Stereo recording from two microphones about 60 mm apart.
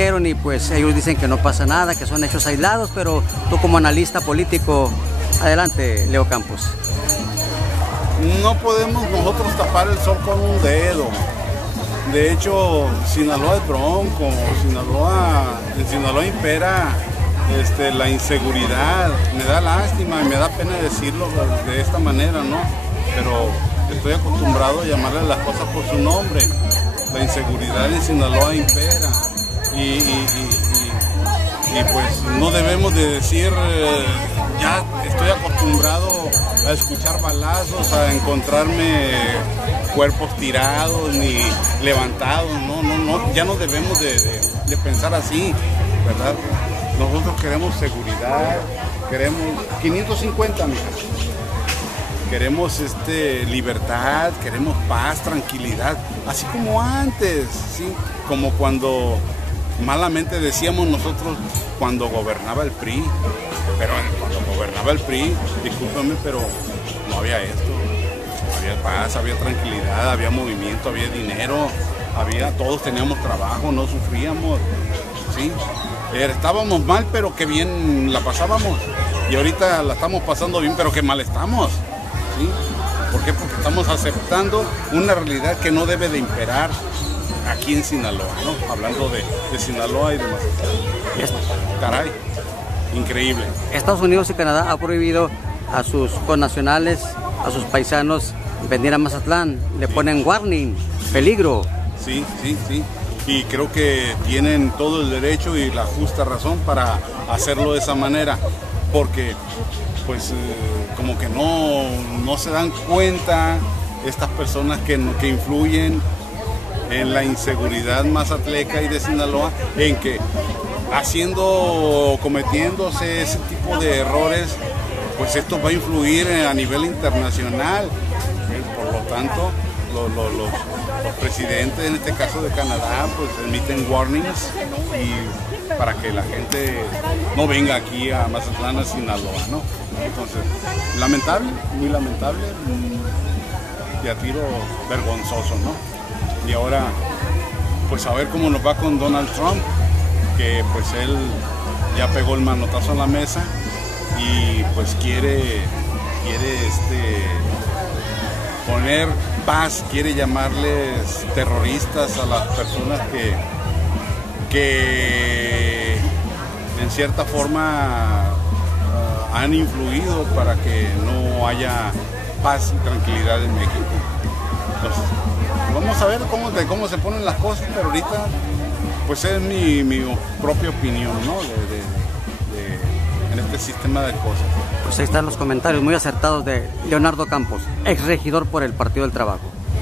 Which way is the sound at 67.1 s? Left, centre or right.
Centre.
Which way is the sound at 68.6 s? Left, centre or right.
Centre.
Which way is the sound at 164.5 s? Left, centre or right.
Centre.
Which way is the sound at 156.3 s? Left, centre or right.
Centre.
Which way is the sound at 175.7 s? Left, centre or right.
Centre.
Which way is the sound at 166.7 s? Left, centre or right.
Centre.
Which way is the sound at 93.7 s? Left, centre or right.
Centre.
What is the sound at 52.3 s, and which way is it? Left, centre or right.
Speech, centre.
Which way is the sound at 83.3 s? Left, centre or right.
Centre.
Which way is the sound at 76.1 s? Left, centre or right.
Centre.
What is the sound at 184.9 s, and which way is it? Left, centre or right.
Speech, centre.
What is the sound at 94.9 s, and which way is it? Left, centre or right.
A man's voice, centre.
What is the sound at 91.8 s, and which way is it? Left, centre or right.
Speech, centre.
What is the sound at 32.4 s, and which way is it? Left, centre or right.
Speech, centre.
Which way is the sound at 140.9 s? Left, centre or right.
Centre.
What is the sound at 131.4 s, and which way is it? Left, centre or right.
Speech, centre.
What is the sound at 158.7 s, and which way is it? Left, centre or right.
Speech, centre.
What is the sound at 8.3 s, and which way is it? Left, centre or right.
Speech, centre.